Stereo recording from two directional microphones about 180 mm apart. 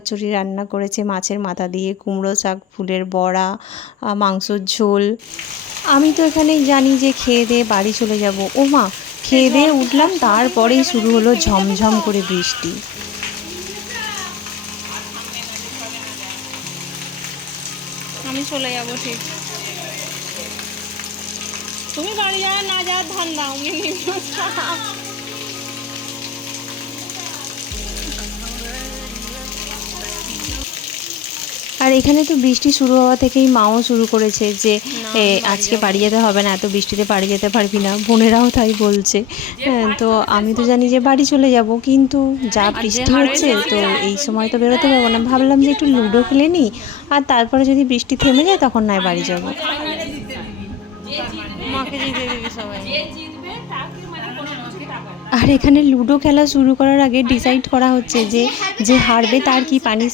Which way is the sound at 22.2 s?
35° right (ahead or behind).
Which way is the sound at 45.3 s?
40° left (ahead or behind).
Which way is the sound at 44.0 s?
40° left (ahead or behind).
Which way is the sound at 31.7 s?
45° left (ahead or behind).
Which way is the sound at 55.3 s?
45° left (ahead or behind).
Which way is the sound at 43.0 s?
Centre (ahead or behind).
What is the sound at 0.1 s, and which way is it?
Speech, 40° left (ahead or behind).